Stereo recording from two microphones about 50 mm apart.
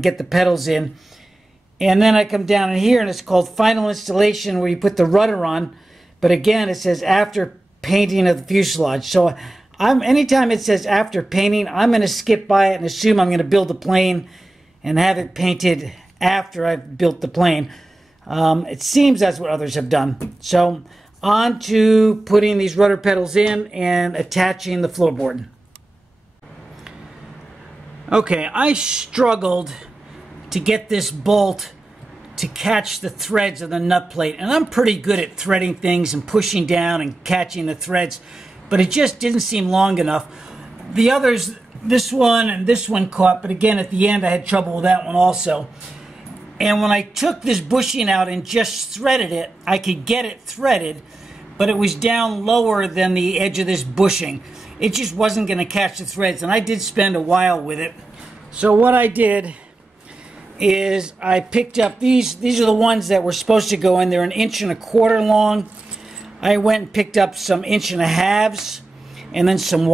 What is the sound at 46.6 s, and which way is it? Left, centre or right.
Speech, centre.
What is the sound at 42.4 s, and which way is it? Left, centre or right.
Speech, centre.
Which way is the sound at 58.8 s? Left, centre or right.
Right.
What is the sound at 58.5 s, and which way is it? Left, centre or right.
Speech, right.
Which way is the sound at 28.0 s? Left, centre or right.
Centre.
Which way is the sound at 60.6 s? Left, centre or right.
Centre.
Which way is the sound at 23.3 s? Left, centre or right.
Centre.